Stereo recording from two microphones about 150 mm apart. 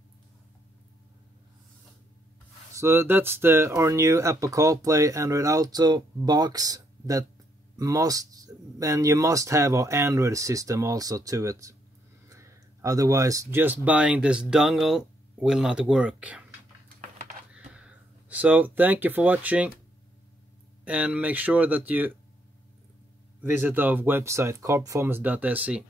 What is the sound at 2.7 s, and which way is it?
Speech, 15° right (ahead or behind).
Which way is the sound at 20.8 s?
10° right (ahead or behind).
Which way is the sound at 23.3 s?
10° right (ahead or behind).